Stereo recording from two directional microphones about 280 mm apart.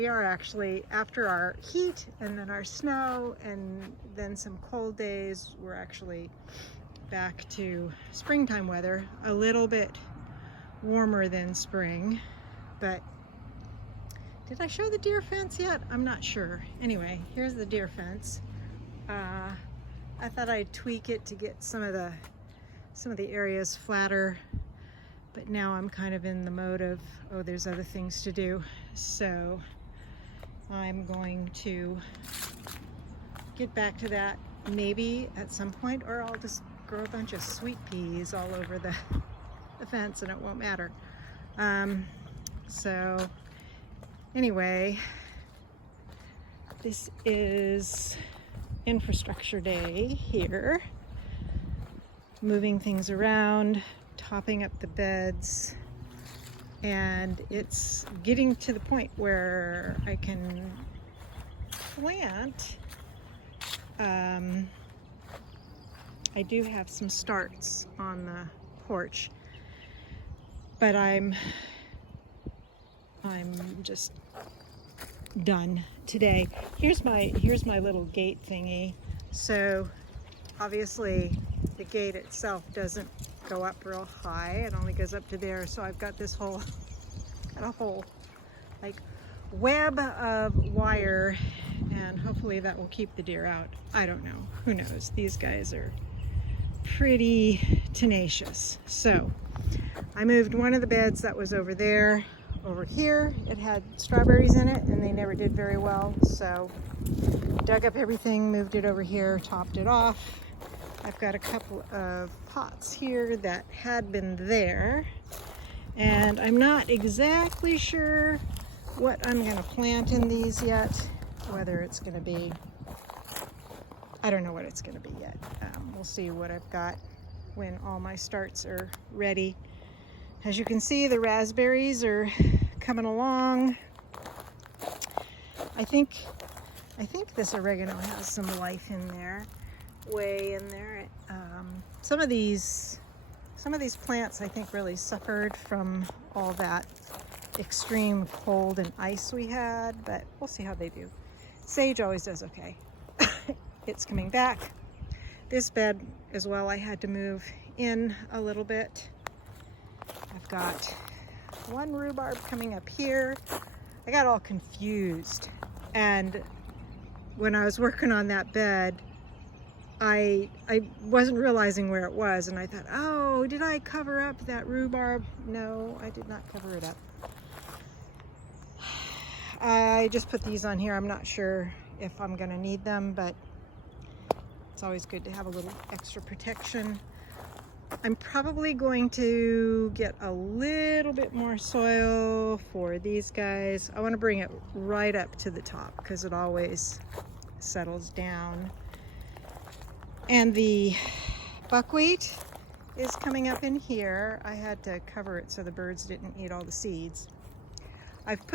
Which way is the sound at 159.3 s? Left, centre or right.
Centre.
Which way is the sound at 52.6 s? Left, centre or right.
Centre.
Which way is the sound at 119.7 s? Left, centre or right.
Centre.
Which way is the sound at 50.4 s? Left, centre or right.
Right.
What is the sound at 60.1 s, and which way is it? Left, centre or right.
Speech, centre.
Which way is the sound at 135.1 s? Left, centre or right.
Centre.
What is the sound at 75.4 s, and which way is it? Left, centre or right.
Speech, right.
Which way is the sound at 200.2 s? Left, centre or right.
Centre.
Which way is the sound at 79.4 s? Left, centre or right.
Centre.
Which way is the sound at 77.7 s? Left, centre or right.
Right.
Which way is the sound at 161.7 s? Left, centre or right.
Centre.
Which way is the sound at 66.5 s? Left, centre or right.
Right.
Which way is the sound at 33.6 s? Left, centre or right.
Centre.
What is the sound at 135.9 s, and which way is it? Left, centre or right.
Speech, centre.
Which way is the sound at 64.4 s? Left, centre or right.
Centre.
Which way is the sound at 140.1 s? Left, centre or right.
Centre.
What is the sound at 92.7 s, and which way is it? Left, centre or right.
Speech, centre.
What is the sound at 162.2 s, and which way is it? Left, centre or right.
Speech, centre.